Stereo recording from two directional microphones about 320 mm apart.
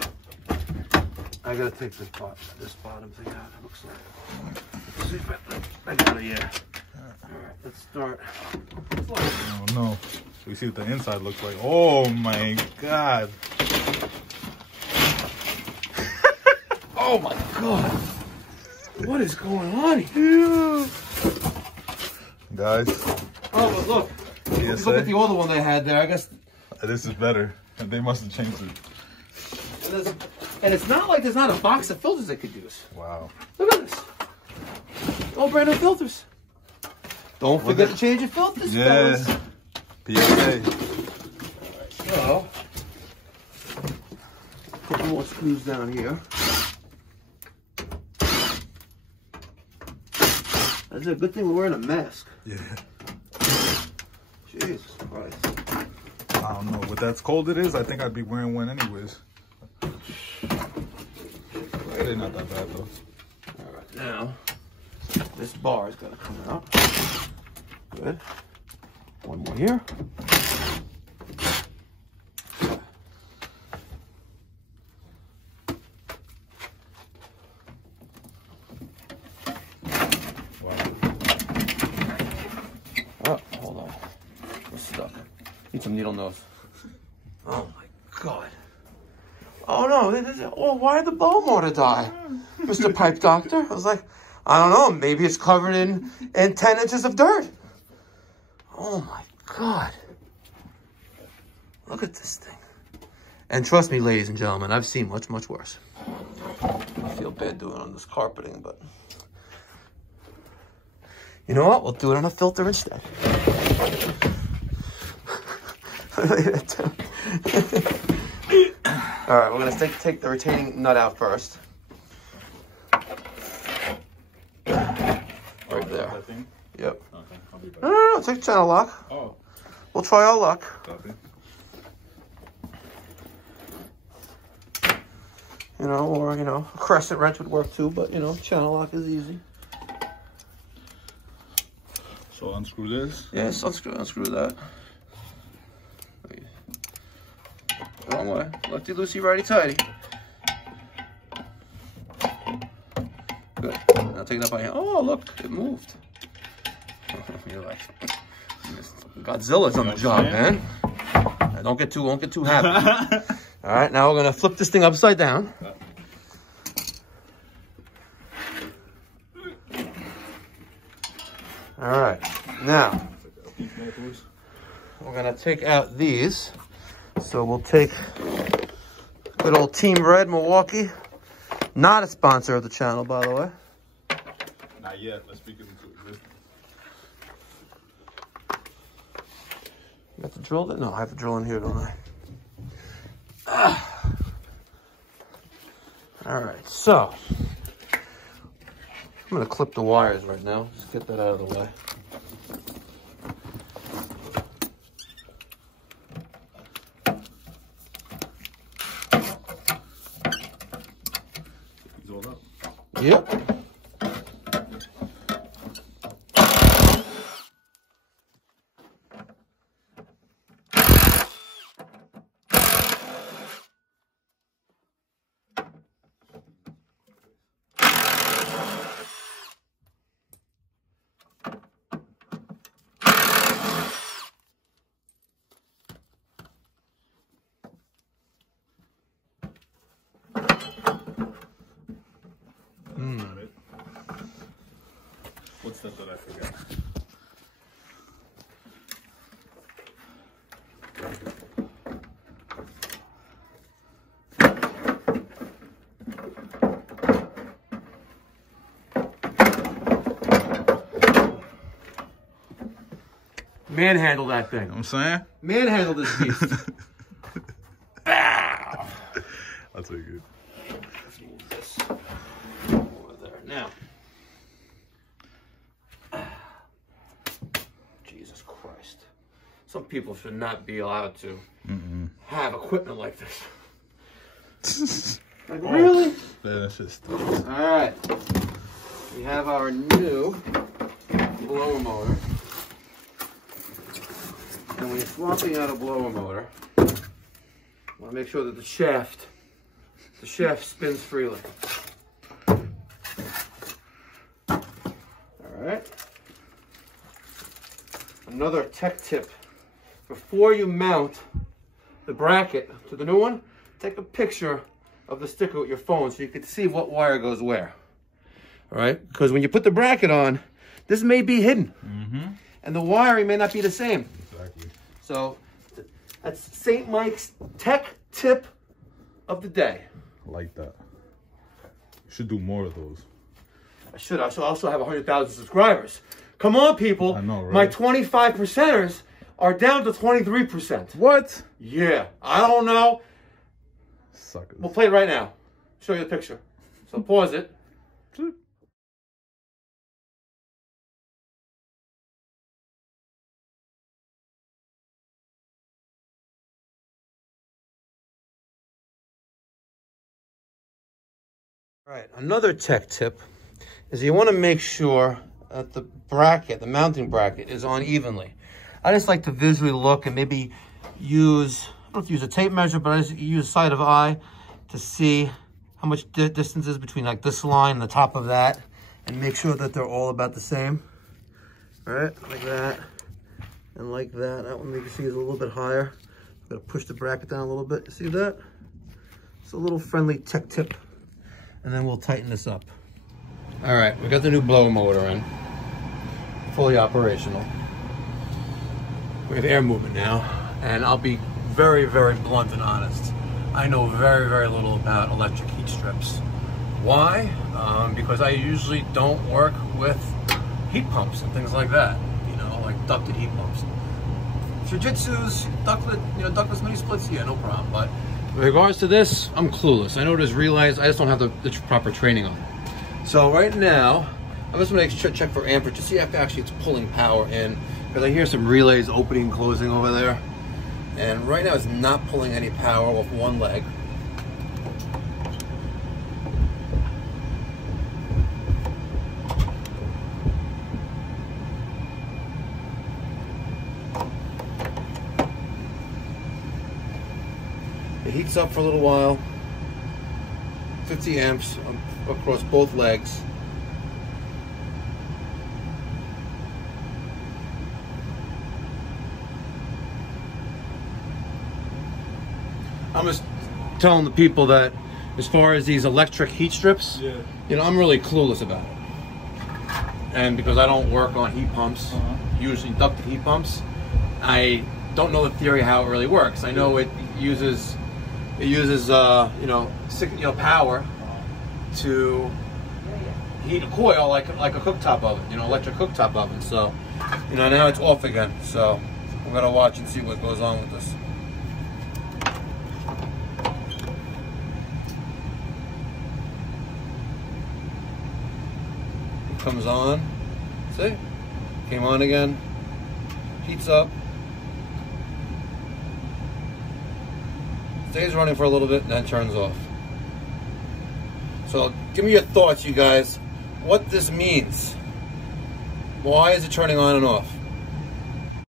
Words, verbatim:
I gotta take this bottom, this bottom thing out. It looks like. Let's see if I, I got it. Yeah. All right, let's start. Oh no! We see what the inside looks like. Oh my god! Oh my god! What is going on here? Guys. Oh, but look. Look, look at the older one they had there. I guess this is better. They must have changed it. And, a, and it's not like there's not a box of filters they could use. Wow. Look at this. All brand new filters. Don't forget to change your filters. Yeah. Fellas. P S A. Alright, so a couple more screws down here. That's a good thing we're wearing a mask. Yeah. Jesus Christ. I don't know. What that's cold it is, I think I'd be wearing one anyways. They're not that bad though. Alright, now this bar is gonna come out. Good. One more here. Need some needle nose. Oh my god. Oh no, this is, oh, why did the blow motor die? Mister Pipe Doctor? I was like, I don't know, maybe it's covered in, in ten inches of dirt. Oh my god. Look at this thing. And trust me, ladies and gentlemen, I've seen much, much worse. I feel bad doing it on this carpeting, but you know what? We'll do it on a filter instead. All right, we're gonna take, take the retaining nut out first. Right there. Yep. Okay, I'll be back. No, no, no, take channel lock. Oh. We'll try our luck. Copy. You know, or, you know, a crescent wrench would work too, but, you know, channel lock is easy. So unscrew this? Yes, unscrew, unscrew that. Wrong way. Lefty loosey, righty tighty. Good. Now take it up by hand. Oh, look, it moved. You're like, Godzilla's on the job, man. Now, don't get too, don't get too happy. All right, now we're gonna flip this thing upside down. All right, now we're gonna take out these. So we'll take good old Team Red Milwaukee. Not a sponsor of the channel, by the way. Not yet. Let's speak into existence. You got to drill it? No, I have to drill in here, don't I? Ah. All right, so I'm going to clip the wires right now. Just get that out of the way. Yep. What's that that I forgot? Manhandle that thing. You know what I'm saying? Manhandle this beast. That's very good. Let's move this over there now. Jesus Christ. Some people should not be allowed to Mm-mm. have equipment like this. Like, really? Finish this stuff. Alright. We have our new blower motor. And when you're swapping out a blower motor, you want to make sure that the shaft, the shaft spins freely. Alright. Another tech tip. Before you mount the bracket to the new one, take a picture of the sticker with your phone so you can see what wire goes where. All right? Because when you put the bracket on, this may be hidden. Mm-hmm. And the wiring may not be the same. Exactly. So that's Saint Mike's tech tip of the day. I like that. You should do more of those. I should. I should also have one hundred thousand subscribers. Come on, people. I know, right? My twenty-five percenters are down to twenty-three percent. What? Yeah. I don't know. Suckers. We'll play it right now. Show you the picture. So pause it. All right, another tech tip is you want to make sure that the bracket, the mounting bracket, is on evenly. I just like to visually look and maybe use, I don't have to use a tape measure, but I just use side of eye to see how much di distance is between like this line and the top of that, and make sure that they're all about the same. All right, like that, and like that. That one you can see is a little bit higher. I'm gonna push the bracket down a little bit. See that? It's a little friendly tech tip. And then we'll tighten this up. All right, we got the new blower motor in, fully operational. We have air movement now, and I'll be very, very blunt and honest. I know very, very little about electric heat strips. Why? Um, because I usually don't work with heat pumps and things like that. You know, like ducted heat pumps. Fujitsu's ductless, you know, ductless mini splits, yeah, no problem. But with regards to this, I'm clueless. I know there's relays, I just don't have the, the proper training on it. So right now, I'm just gonna check, check for amperage to see if actually it's pulling power in, because I hear some relays opening and closing over there. And right now it's not pulling any power off one leg. It heats up for a little while, fifty amps across both legs. I'm just telling the people that as far as these electric heat strips, yeah. you know, I'm really clueless about it. And because I don't work on heat pumps, uh-huh. usually ducted heat pumps, I don't know the theory how it really works. I know it uses It uses, uh, you know, you know, power to heat a coil like like a cooktop oven, you know, electric cooktop oven. So, you know, now it's off again. So we're gonna watch and see what goes on with this. It comes on. See? Came on again. Heats up. Stays running for a little bit and then turns off. So give me your thoughts, you guys, what this means. Why is it turning on and off?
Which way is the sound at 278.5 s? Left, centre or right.
Centre.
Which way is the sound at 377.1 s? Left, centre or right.
Centre.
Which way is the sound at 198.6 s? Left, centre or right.
Left.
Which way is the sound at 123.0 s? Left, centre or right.
Centre.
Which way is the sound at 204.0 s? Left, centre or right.
Centre.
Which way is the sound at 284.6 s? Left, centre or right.
Centre.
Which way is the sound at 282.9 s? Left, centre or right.
Centre.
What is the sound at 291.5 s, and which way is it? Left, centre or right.
Speech, centre.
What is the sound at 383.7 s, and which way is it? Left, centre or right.
Speech, centre.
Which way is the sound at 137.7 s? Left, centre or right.
Centre.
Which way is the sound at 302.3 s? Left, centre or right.
Centre.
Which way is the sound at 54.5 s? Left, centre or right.
Centre.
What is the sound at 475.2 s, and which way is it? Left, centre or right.
Speech, centre.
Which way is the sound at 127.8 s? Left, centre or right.
Centre.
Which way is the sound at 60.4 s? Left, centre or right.
Centre.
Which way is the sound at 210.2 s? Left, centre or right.
Centre.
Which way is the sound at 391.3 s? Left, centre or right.
Centre.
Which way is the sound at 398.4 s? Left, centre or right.
Centre.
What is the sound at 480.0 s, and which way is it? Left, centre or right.
Speech, centre.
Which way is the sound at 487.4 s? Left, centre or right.
Right.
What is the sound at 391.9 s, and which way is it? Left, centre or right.
Speech, centre.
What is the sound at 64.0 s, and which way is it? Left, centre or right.
Speech, centre.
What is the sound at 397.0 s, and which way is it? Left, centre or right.
Speech, centre.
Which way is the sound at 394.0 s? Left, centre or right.
Centre.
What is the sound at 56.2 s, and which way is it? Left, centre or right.
Speech, centre.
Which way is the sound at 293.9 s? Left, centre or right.
Centre.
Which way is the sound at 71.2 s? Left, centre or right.
Centre.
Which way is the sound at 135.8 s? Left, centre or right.
Centre.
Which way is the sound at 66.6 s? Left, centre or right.
Centre.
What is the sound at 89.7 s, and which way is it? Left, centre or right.
Speech, centre.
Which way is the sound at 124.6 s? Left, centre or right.
Centre.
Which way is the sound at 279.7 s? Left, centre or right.
Centre.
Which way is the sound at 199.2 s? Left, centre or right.
Centre.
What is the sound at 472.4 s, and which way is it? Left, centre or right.
Speech, centre.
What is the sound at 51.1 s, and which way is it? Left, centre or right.
Speech, centre.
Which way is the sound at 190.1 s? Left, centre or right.
Centre.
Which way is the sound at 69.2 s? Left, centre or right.
Centre.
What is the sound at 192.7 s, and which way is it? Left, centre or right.
Wheeze, centre.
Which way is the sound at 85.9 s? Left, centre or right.
Centre.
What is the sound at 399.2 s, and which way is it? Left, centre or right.
Speech, centre.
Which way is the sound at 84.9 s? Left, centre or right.
Centre.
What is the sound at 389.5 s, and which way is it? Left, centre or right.
Speech, centre.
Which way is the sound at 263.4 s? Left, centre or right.
Centre.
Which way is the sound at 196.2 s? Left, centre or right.
Centre.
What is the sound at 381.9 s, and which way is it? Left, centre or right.
Speech, centre.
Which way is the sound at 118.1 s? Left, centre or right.
Centre.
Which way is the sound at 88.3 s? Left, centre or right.
Centre.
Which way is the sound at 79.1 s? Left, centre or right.
Centre.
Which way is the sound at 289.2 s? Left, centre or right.
Centre.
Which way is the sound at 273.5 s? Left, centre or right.
Centre.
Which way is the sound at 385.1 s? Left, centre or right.
Centre.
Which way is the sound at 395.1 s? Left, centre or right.
Centre.